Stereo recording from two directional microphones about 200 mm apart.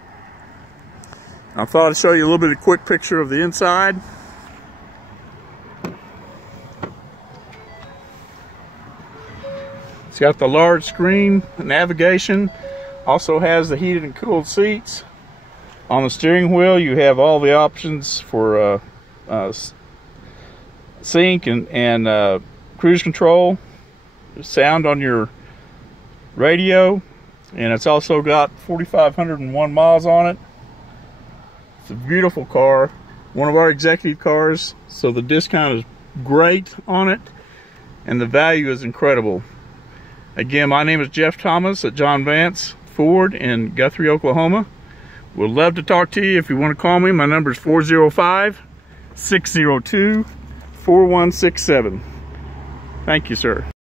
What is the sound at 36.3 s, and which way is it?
Speech, 25° left (ahead or behind).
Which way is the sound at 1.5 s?
15° left (ahead or behind).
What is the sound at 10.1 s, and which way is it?
Speech, 10° left (ahead or behind).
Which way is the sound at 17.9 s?
5° left (ahead or behind).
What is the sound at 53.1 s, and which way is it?
Speech, 10° left (ahead or behind).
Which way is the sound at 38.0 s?
Centre (ahead or behind).